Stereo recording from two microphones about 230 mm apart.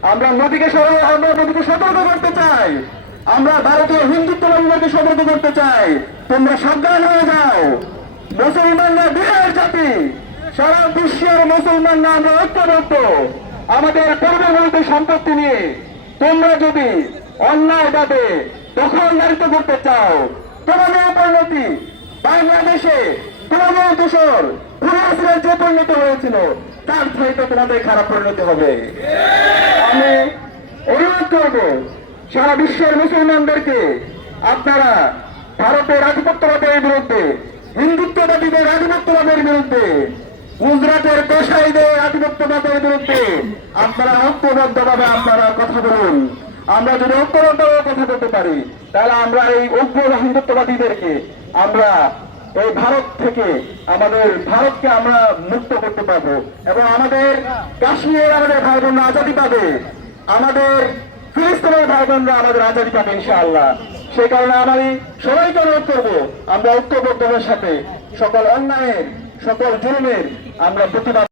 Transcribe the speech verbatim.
আমরা মোদীকে আমরা মোদীকে সতর্ক করতে চাই, আমরা ভারতীয় হিন্দুত্ববাদীদেরকে সতর্ক করতে চাই, তোমরা সাবধান হয়ে যাও। মুসলমানরা বিরাট জাতি, সারা বিশ্বের মুসলমানরা আমরা ঐক্যবদ্ধ আমাদের পূর্ববর্তী সম্পত্তি নিয়ে। তোমরা যদি অন্যায়ভাবে দখলদারিত্ব করতে চাও, তোমাদের পরিণতি বাংলাদেশে তোমাদের দোষর খুনির যে পরিণতি হয়েছিল তার সহিত তোমাদের খারাপ পরিণতি হবে। আমি অনুরোধ করব সারা বিশ্বের মুসলমানদেরকে, আপনারা ভারতের আধিপত্যবাদের বিরুদ্ধে, হিন্দুত্ববাদীদের আধিপত্যবাদের বিরুদ্ধে, গুজরাটের কসাইদের আধিপত্যবাদের বিরুদ্ধে আপনারা ঐক্যবদ্ধভাবে আপনারা কথা বলুন। আমরা যদি ঐক্যবদ্ধভাবে কথা বলতে পারি তাহলে আমরা এই উগ্র হিন্দুত্ববাদীদেরকে আমরা এই ভারত থেকে আমাদের ভারতকে আমরা মুক্ত করতে পারবো এবং আমাদের কাশ্মীরের আমাদের ভাই বোনরা আজাদি পাবে, আমাদের ফিলিস্তিনের ভাই বোনরা আমাদের আজাদি পাবে ইনশাআল্লাহ। সেই কারণে আমি সবাইকে অনুরোধ করবো আমরা ঐক্যবদ্ধতার সাথে সকল অন্যায়ের সকল জুলুমের আমরা প্রতিবাদ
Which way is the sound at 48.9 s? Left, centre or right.
Left.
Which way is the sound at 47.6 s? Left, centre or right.
Left.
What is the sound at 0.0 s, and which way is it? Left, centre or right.
A man's voice, left.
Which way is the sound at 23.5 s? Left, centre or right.
Left.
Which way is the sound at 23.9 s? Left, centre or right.
Left.